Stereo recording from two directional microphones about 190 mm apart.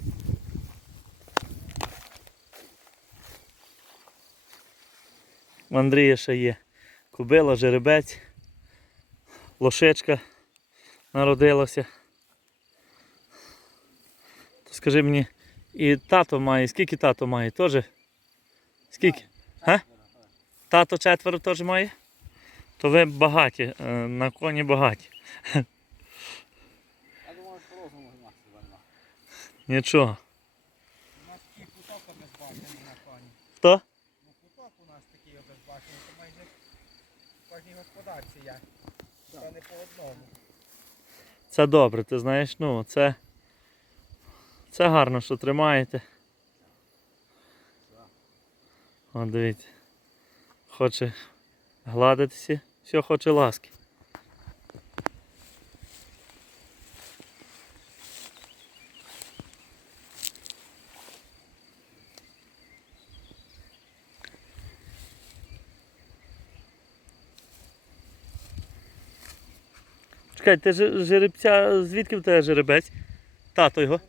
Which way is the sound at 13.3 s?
Centre (ahead or behind).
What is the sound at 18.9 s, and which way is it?
Cricket, centre (ahead or behind).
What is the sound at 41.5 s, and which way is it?
Speech, 5° left (ahead or behind).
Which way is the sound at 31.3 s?
45° left (ahead or behind).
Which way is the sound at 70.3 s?
10° right (ahead or behind).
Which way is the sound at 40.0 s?
55° left (ahead or behind).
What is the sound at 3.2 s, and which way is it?
Walk, 15° right (ahead or behind).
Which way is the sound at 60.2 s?
15° right (ahead or behind).